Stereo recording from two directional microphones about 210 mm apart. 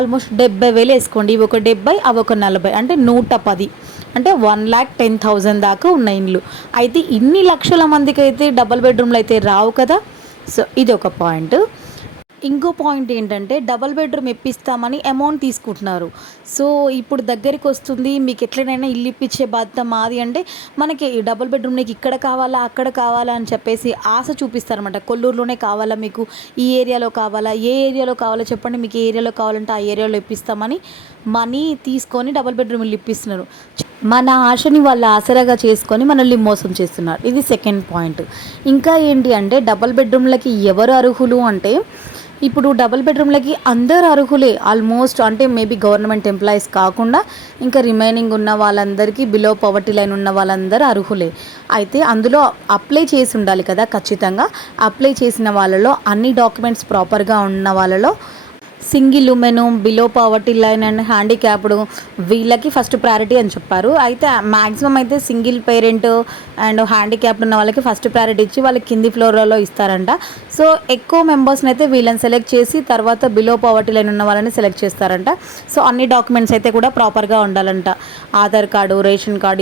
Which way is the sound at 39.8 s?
20° right (ahead or behind).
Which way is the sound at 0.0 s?
25° right (ahead or behind).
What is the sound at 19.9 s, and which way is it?
A woman's voice, 30° right (ahead or behind).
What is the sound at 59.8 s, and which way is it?
A woman's voice, 25° right (ahead or behind).